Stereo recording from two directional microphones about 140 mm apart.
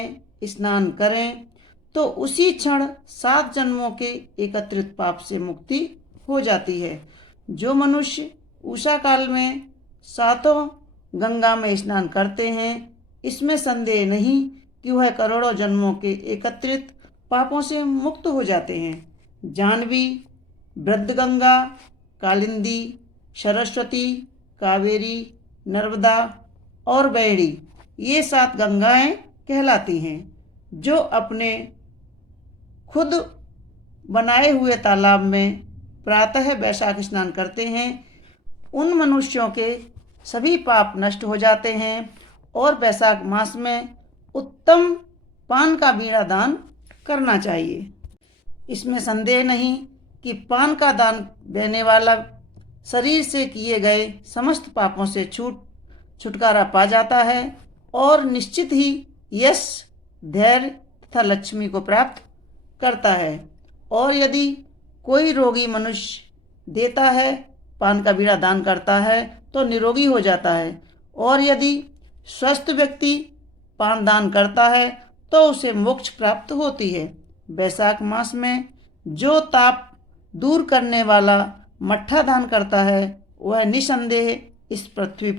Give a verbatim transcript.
स्नान करें तो उसी क्षण सात जन्मों के एकत्रित पाप से मुक्ति हो जाती है। जो मनुष्य उषा काल में सातों गंगा में स्नान करते हैं, इसमें संदेह नहीं कि वह करोड़ों जन्मों के एकत्रित पापों से मुक्त हो जाते हैं। जाह्नवी, ब्रह्मगंगा, कालिंदी, सरस्वती, कावेरी, नर्मदा और बैड़ी ये सात गंगाएं कहलाती हैं, जो अपने खुद बनाए हुए तालाब में प्रातः वैशाख स्नान करते हैं। उन मनुष्यों के सभी पाप नष्ट हो जाते हैं और वैशाख मास में उत्तम पान का बीड़ा दान करना चाहिए। इसमें संदेह नहीं कि पान का दान देने वाला शरीर से किए गए समस्त पापों से छूट छुटकारा पा जाता है और निश्चित ही यश, धैर्य तथा लक्ष्मी को प्राप्त करता है। और यदि कोई रोगी मनुष्य देता है, पान का बीड़ा दान करता है तो निरोगी हो जाता है, और यदि स्वस्थ व्यक्ति पान दान करता है तो उसे मोक्ष प्राप्त होती है। वैशाख मास में जो ताप दूर करने वाला मट्ठा दान करता है, वह निसंदेह इस पृथ्वी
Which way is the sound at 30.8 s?
40° left (ahead or behind).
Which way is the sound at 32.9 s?
40° left (ahead or behind).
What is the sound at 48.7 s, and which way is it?
Speech, 40° left (ahead or behind).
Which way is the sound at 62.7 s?
40° left (ahead or behind).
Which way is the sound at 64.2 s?
45° left (ahead or behind).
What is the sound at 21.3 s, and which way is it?
Speech, 40° left (ahead or behind).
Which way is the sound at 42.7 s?
40° left (ahead or behind).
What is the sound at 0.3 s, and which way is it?
A woman's voice, 40° left (ahead or behind).